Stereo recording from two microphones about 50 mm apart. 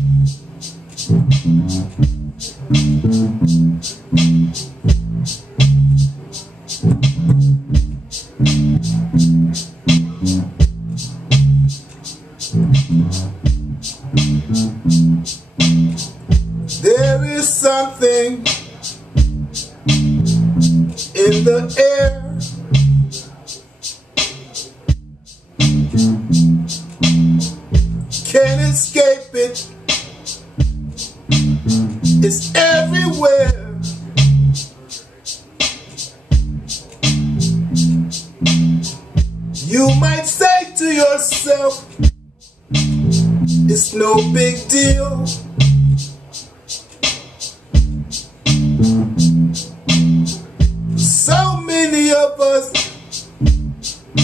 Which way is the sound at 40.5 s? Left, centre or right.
Centre.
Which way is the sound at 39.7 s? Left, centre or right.
Centre.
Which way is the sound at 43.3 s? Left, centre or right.
Centre.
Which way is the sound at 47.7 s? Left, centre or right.
Centre.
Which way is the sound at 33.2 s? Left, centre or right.
Centre.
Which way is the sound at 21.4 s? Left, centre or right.
Centre.